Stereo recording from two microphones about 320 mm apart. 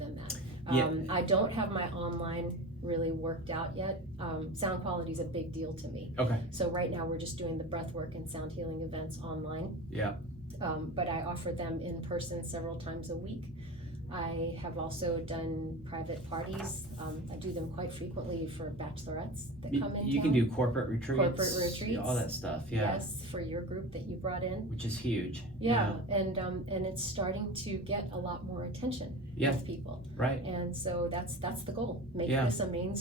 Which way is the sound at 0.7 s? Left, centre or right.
Centre.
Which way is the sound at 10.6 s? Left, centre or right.
Centre.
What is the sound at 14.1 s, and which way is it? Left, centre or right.
Speech, centre.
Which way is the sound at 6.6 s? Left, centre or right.
Centre.